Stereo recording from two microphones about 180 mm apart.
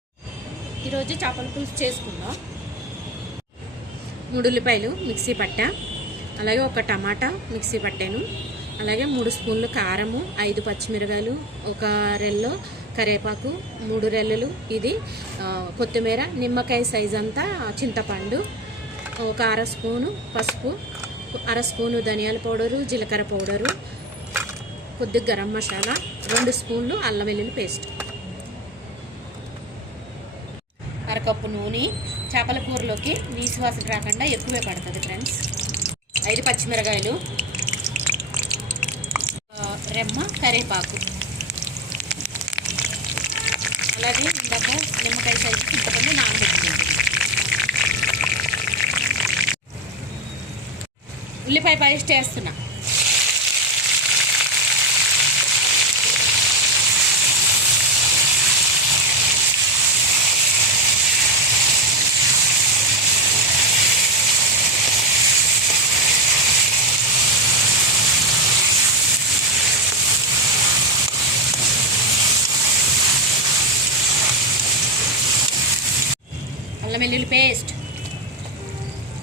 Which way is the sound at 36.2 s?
55° right (ahead or behind).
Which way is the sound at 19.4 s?
65° right (ahead or behind).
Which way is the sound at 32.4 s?
80° right.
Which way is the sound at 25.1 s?
65° right (ahead or behind).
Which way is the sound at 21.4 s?
65° right (ahead or behind).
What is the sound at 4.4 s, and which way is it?
A woman's voice, 60° right (ahead or behind).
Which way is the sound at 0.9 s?
15° right (ahead or behind).